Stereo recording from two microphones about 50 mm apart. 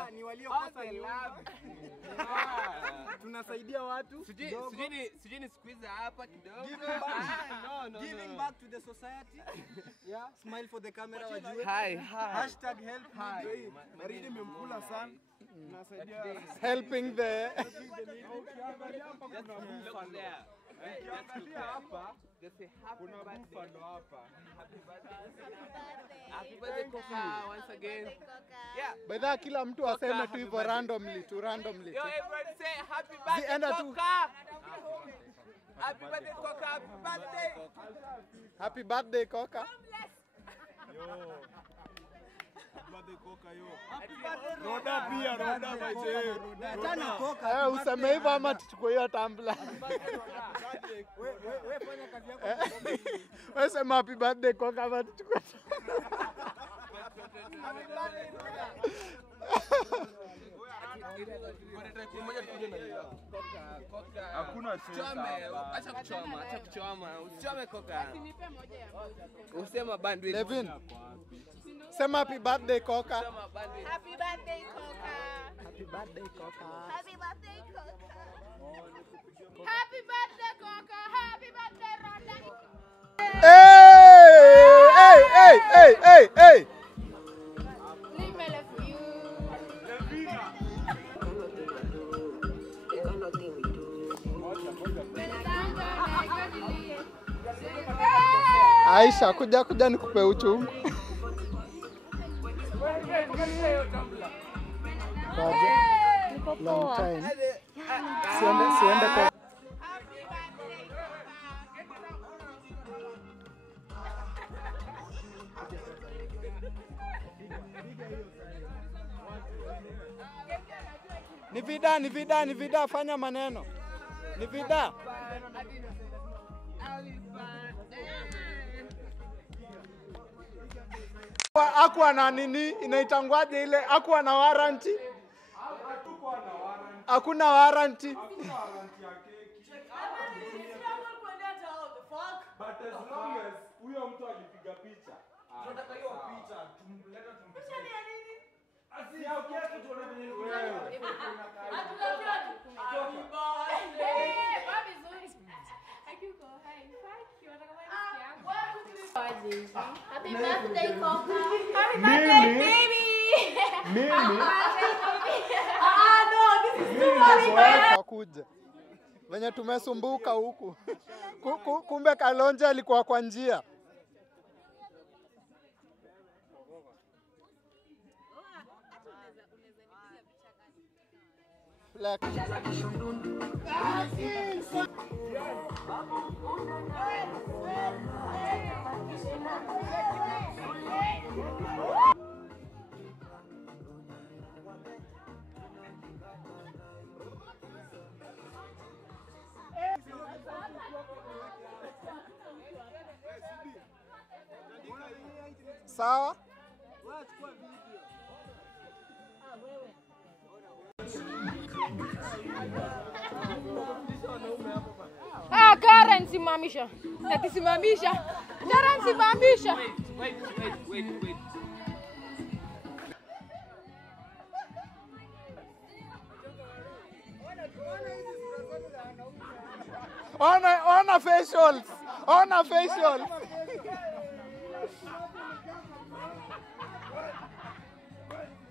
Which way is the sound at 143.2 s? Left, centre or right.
Centre.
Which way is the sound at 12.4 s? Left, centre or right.
Centre.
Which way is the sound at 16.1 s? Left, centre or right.
Left.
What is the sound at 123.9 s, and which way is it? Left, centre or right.
Music, right.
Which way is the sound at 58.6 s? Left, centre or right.
Centre.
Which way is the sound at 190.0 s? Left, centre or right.
Left.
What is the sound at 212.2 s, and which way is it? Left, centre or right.
Speech, left.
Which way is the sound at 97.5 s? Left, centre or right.
Centre.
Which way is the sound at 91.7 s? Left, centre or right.
Centre.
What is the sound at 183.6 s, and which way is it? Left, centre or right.
A man's voice, centre.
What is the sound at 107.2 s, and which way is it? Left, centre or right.
Speech, right.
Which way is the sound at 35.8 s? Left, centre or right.
Left.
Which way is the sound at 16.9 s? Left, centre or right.
Centre.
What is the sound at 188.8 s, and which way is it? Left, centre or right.
Speech, left.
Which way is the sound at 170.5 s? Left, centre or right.
Right.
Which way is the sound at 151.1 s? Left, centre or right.
Centre.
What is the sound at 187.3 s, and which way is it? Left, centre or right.
Speech, left.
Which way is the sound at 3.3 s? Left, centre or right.
Left.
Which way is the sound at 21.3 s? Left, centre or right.
Centre.